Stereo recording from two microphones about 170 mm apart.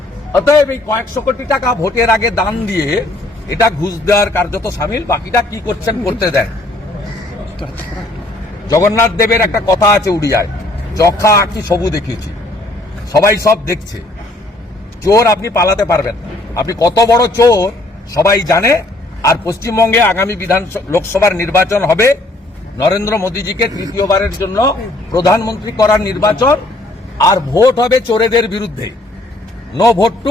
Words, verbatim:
অতএব এই কয়েকশো কোটি টাকা ভোটের আগে দান দিয়ে এটা ঘুষ দেওয়ার কার্যত সামিল, বাকিটা কি করছেন করতে দেন। জগন্নাথ দেবের একটা কথা আছে উড়িয়ায়, চখা আঁকি সবু দেখিয়েছি, সবাই সব দেখছে। চোর আপনি পালাতে পারবেন না, আপনি কত বড় চোর সবাই জানে। আর পশ্চিমবঙ্গে আগামী বিধানসভা লোকসভার নির্বাচন হবে, নরেন্দ্র মোদীজিকে তৃতীয়বারের জন্য প্রধানমন্ত্রী করার নির্বাচন, আর ভোট হবে চোরেদের বিরুদ্ধে। No vote two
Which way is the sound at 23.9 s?
20° left (ahead or behind).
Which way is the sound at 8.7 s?
20° left (ahead or behind).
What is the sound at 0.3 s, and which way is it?
A man's voice, 15° left (ahead or behind).